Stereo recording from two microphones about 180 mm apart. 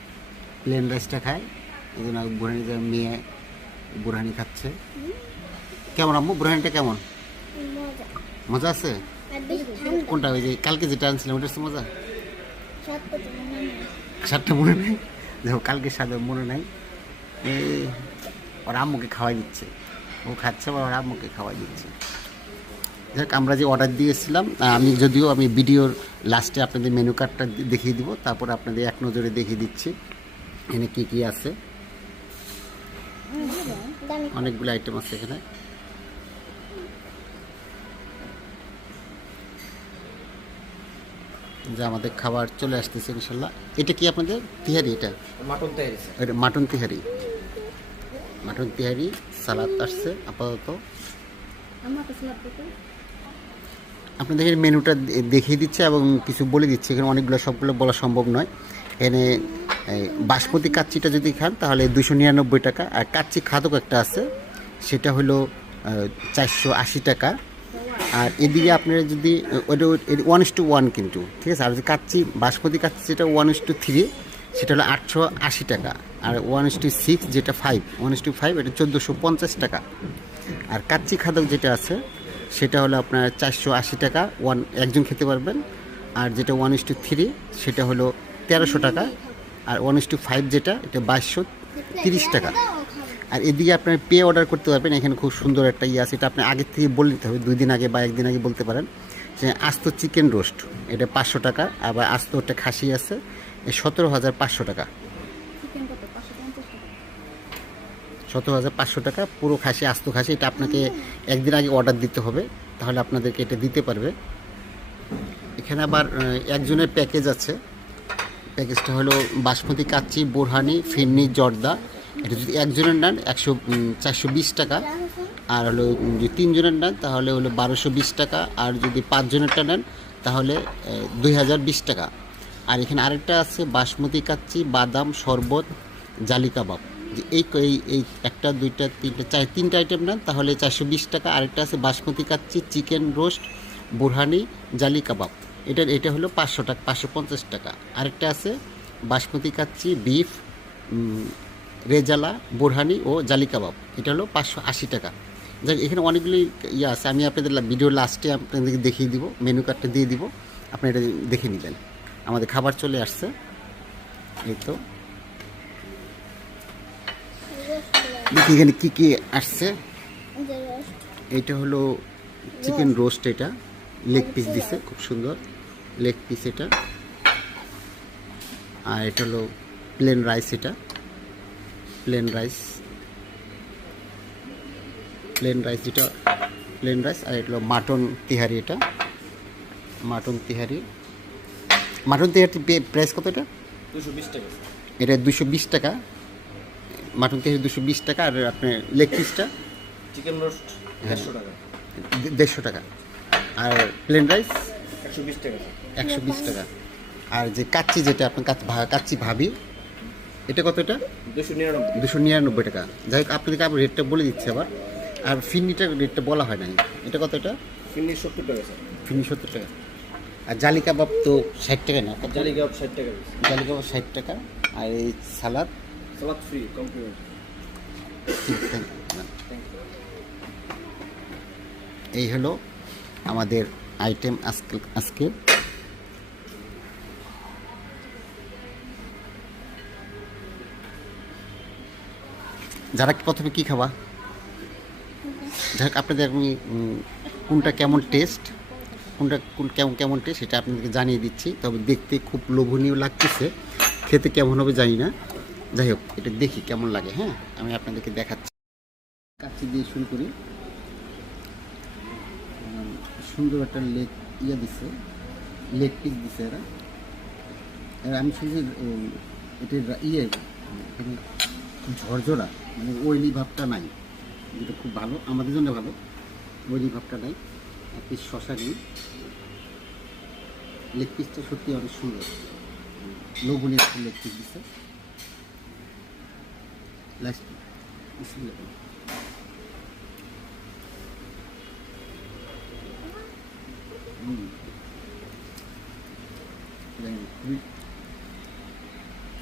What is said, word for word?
Plane রাইসটা খায়, এই জন্য বুড়ানি মেয়ে বুড়ানি খাচ্ছে। কেমন আম্মু বুড়ানিটা কেমন? মজা আছে? কোনটা? ওই যে কালকে যেটা আনছিলাম ওটার মজা? সাতটা মনে নেই, দেখো কালকে সাথে মনে নাই। ওর আম্মুকে খাওয়াই দিচ্ছে, ও খাচ্ছে বা ওর আম্মুকে খাওয়াই দিচ্ছে। দেখ আমরা যে অর্ডার দিয়েছিলাম, আমি যদিও আমি ভিডিওর লাস্টে আপনাদের মেনু কার্ডটা দেখিয়ে দিব, তারপর আপনাদের এক নজরে দেখিয়ে দিচ্ছি এখানে কী কী আছে। অনেকগুলো আইটেম আছে এখানে। যে আমাদের খাবার চলে আসতেছে ইনশাল্লাহ। এটা কি আপনাদের তিহারি? এটা মাটন তিহারি। এটা মাটন তিহারি, মাটন তিহারি সালাদ আসছে আপাতত। আপনাদের মেনুটা দেখিয়ে দিচ্ছে এবং কিছু বলে দিচ্ছে। এখানে অনেকগুলো সবগুলো বলা সম্ভব নয়। এখানে বাসমতি কাচ্চিটা যদি খান তাহলে দুশো নিরানব্বই টাকা, আর কাচ্চি খাদক একটা আছে সেটা হলো চারশো আশি টাকা। আর এদিকে আপনারা যদি ওটা ওয়ান ইস টু ওয়ান কিন্তু, ঠিক আছে। আর যদি কাচ্চি বাসমতি কাচ্চি যেটা ওয়ান ইস টু থ্রি সেটা হলো আটশো আশি টাকা, আর ওয়ান ইস টু সিক্স যেটা five one is to five এটা চোদ্দোশো পঞ্চাশ টাকা। আর কাচ্চি খাদক যেটা আছে সেটা হলো আপনার চারশো আশি টাকা, ওয়ান একজন খেতে পারবেন। আর যেটা ওয়ান ইস টু থ্রি সেটা হলো তেরোশো টাকা, আর ওয়ান ইস টু ফাইভ যেটা এটা বাইশশো তিরিশ টাকা। আর এদিকে আপনার পে অর্ডার করতে পারবেন। এখানে খুব সুন্দর একটা ইয়ে আছে, এটা আপনি আগের থেকে বলে নিতে হবে, দুই দিন আগে বা একদিন আগে বলতে পারেন। যে আস্ত চিকেন রোস্ট এটা পাঁচশো টাকা, আবার আস্ত একটা খাসি আছে সতেরো হাজার পাঁচশো টাকা, সতেরো হাজার পাঁচশো টাকা পুরো খাসি, আস্ত খাসি। এটা আপনাকে একদিন আগে অর্ডার দিতে হবে, তাহলে আপনাদেরকে এটা দিতে পারবে। এখানে আবার একজনের প্যাকেজ আছে, প্যাকেজটা হলো বাসমতি কাচ্চি, বোরহানি, ফিরনি, জর্দা। এটা যদি একজনের নেন একশো চারশো বিশ টাকা, আর হলো যদি তিনজনের নেন তাহলে হলো বারোশো বিশ টাকা, আর যদি পাঁচজনেরটা নেন তাহলে দুই হাজার বিশ টাকা। আর এখানে আরেকটা আছে বাসমতি কাচ্চি, বাদাম, শরবত, জালি কাবাব। যে এই এই একটা দুইটা তিনটা চার তিনটা আইটেম নেন তাহলে চারশো বিশ টাকা। আরেকটা আছে বাসমতি কাচ্চি, চিকেন রোস্ট, বোরহানি, জালি কাবাব, এটা এটা হলো পাঁচশো টাকা পাঁচশো পঞ্চাশ টাকা। আরেকটা আছে বাসমতি কাচ্চি, বিফ, রেজালা, বোরহানি ও জালি কাবাব, এটা হলো পাঁচশো আশি টাকা। যাক এখানে অনেকগুলি ইয়ে আছে, আমি আপনাদের ভিডিও লাস্টে আপনাদেরকে দেখিয়ে দিব, মেনু কার্ডটা দিয়ে দিব, আপনি এটা দেখে নেবেন। আমাদের খাবার চলে আসছে, এই তো দেখি এখানে কী কী আসছে। এইটা হলো চিকেন রোস্ট, এটা লেগ পিস দিছে, খুব সুন্দর লেগ পিস এটা। আর এটা হলো প্লেন রাইস, এটা প্লেন রাইস, প্লেন রাইস যেটা প্লেন রাইস। আর এটা হলো মাটন তিহারি, এটা মাটন তিহারি। মাটন তিহারি প্রাইস কত? এটা দুশো বিশ টাকা, এটা দুশো বিশ টাকা মাটন তিহারি দুশো বিশ টাকা। আর আপনার লেগ পিসটা চিকেন রোস্ট দেড়শো টাকা দেড়শো টাকা আর প্লেন রাইস একশো বিশ টাকা একশো বিশ টাকা। আর যে কাচ্চি যেটা আপনার কাচ্চি ভাবি, এটা কত? এটা দুশো নিরানব্বই দুশো নিরানব্বই টাকা। যাই হোক আপনাদেরকে আবার রেটটা বলে দিচ্ছি আবার। আর ফিরনিটার রেটটা বলা হয় নাই, এটা কত? এটা ফিরনি সত্তর টাকা স্যার, ফিরনি সত্তর টাকা। আর জালি কাবাব তো ষাট টাকা না? জালি কাবাব ষাট টাকা, জালি কাবাব ষাট টাকা। আর এই সালাদ সালাদ ফ্রি কমপ্লিমেন্ট। এই হলো আমাদের আইটেম আজকে আজকে যারা প্রথমে কী খাবা, যাক আপনাদের আমি কোনটা কেমন টেস্ট কোনটা কোন কেমন কেমন টেস্ট সেটা আপনাদেরকে জানিয়ে দিচ্ছি। তবে দেখতে খুব লোভনীয় লাগতেছে, খেতে কেমন হবে জানি না। যাই হোক এটা দেখি কেমন লাগে। হ্যাঁ আমি আপনাদেরকে দেখাচ্ছি। কাচ্চি দিয়ে শুরু করি। সুন্দর একটা লেগ ইয়া দিচ্ছে, লেগ পিস দিচ্ছে এরা। আর আমি শুনছি এটা ইয়ে ঝরঝরা, মানে ওইলি ভাবটা নাই, যেটা খুব ভালো, আমাদের জন্য ভালো। ওইলি ভাবটা নাই, এক পিস শশা নেই। লেগ পিসটা সত্যি অনেক সুন্দর, লোভনীয় একটা লেগ পিস দিচ্ছে। লাস্ট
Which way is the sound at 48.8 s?
Centre (ahead or behind).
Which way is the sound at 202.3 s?
15° left (ahead or behind).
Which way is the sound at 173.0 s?
5° left (ahead or behind).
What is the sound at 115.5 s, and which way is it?
A man's voice, 5° left (ahead or behind).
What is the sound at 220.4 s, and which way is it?
Speech, 10° left (ahead or behind).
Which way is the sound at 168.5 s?
15° left (ahead or behind).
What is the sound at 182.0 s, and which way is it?
Speech, 10° left (ahead or behind).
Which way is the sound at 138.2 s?
35° left (ahead or behind).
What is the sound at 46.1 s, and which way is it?
Speech, 10° left (ahead or behind).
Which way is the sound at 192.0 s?
15° left (ahead or behind).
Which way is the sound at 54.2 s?
10° left (ahead or behind).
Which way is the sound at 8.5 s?
20° left (ahead or behind).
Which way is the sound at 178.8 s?
10° left (ahead or behind).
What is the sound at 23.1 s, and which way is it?
Speech, 15° left (ahead or behind).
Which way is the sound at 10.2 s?
25° left (ahead or behind).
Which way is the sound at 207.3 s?
10° left (ahead or behind).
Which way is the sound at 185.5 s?
5° left (ahead or behind).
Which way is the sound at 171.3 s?
10° left (ahead or behind).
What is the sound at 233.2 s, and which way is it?
Speech, 15° left (ahead or behind).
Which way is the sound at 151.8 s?
30° left (ahead or behind).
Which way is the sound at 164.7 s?
5° right (ahead or behind).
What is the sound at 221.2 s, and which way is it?
Speech, 30° left (ahead or behind).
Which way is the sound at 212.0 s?
10° left (ahead or behind).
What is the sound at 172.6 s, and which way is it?
Speech, 20° left (ahead or behind).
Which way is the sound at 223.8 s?
25° left (ahead or behind).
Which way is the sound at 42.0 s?
25° left (ahead or behind).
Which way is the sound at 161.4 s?
15° left (ahead or behind).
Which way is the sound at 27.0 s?
15° left (ahead or behind).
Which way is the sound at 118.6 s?
20° left (ahead or behind).